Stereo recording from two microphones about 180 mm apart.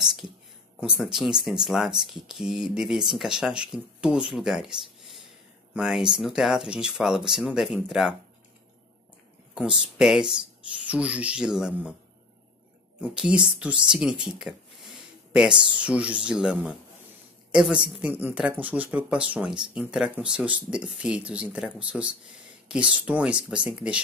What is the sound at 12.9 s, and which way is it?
Speech, 5° right (ahead or behind).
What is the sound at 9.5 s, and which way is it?
Speech, 5° right (ahead or behind).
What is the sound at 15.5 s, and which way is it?
Speech, 25° right (ahead or behind).